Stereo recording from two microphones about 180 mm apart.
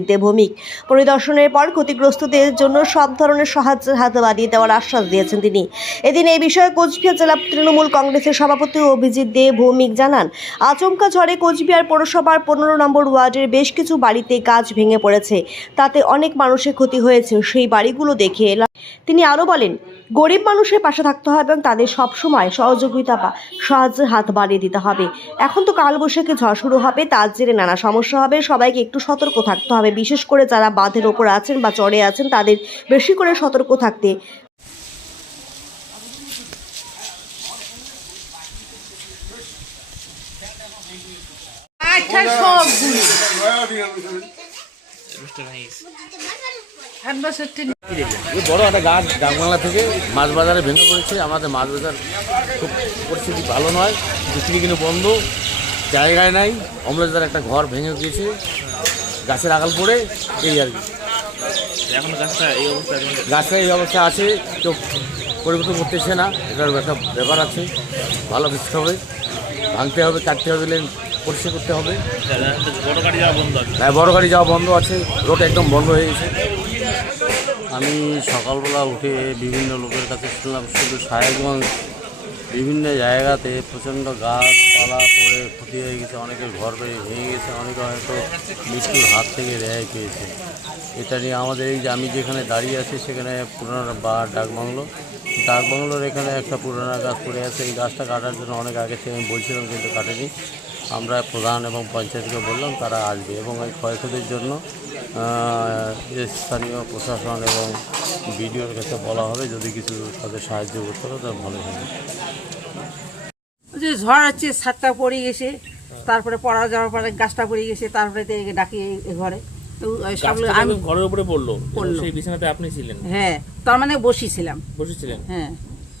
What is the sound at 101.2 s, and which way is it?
Speech, 5° left (ahead or behind).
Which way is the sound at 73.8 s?
20° left (ahead or behind).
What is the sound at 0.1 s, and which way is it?
Speech, 5° right (ahead or behind).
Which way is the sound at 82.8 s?
20° left (ahead or behind).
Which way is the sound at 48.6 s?
35° left (ahead or behind).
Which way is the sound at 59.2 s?
20° left (ahead or behind).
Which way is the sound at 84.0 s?
10° left (ahead or behind).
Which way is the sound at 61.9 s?
45° right (ahead or behind).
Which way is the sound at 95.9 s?
25° left (ahead or behind).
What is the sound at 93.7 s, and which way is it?
Speech, 20° left (ahead or behind).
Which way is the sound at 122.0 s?
40° left (ahead or behind).